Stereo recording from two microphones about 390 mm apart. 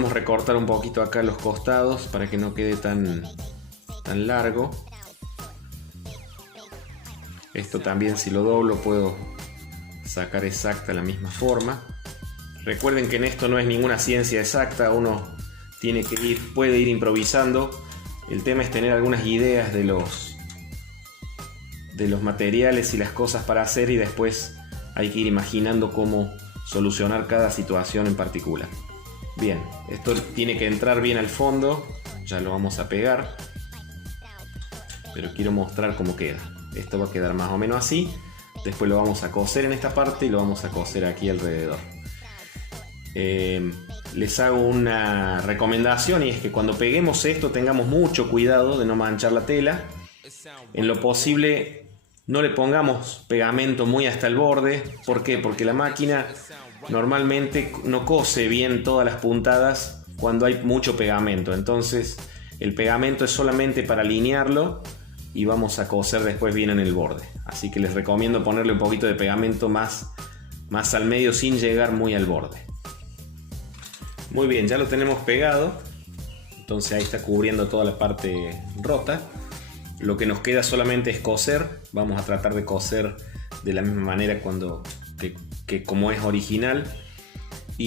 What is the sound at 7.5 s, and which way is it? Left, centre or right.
Speech, right.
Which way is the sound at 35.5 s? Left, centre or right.
Right.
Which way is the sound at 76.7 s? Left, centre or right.
Right.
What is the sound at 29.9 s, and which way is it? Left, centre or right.
Speech, right.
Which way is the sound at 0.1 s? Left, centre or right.
Right.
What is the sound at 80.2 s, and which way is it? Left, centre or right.
Speech, right.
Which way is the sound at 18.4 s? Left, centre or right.
Right.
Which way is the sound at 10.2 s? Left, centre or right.
Right.